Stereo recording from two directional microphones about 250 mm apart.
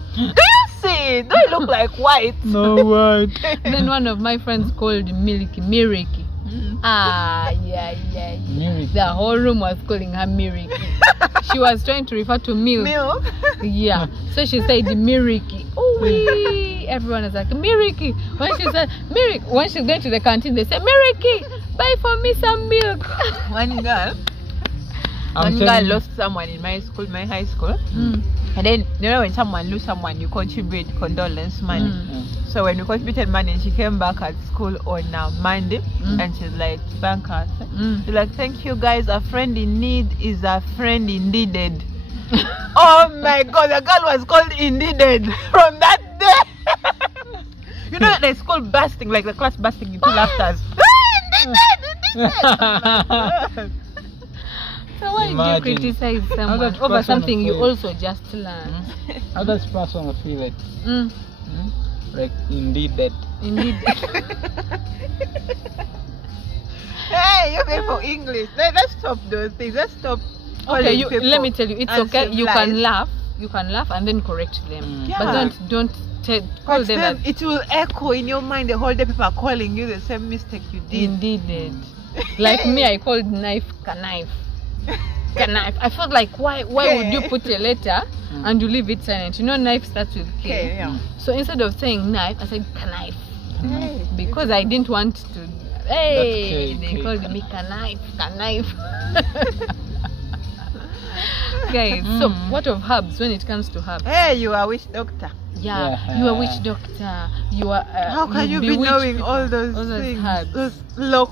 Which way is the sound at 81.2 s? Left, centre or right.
Centre.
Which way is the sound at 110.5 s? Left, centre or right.
Centre.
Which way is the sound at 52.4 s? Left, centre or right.
Centre.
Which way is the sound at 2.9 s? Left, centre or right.
Left.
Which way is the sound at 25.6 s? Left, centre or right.
Centre.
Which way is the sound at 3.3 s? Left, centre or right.
Centre.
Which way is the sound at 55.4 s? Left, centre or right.
Centre.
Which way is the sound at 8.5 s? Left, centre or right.
Centre.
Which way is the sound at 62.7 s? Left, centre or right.
Left.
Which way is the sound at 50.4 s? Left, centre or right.
Centre.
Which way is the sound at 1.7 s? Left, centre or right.
Centre.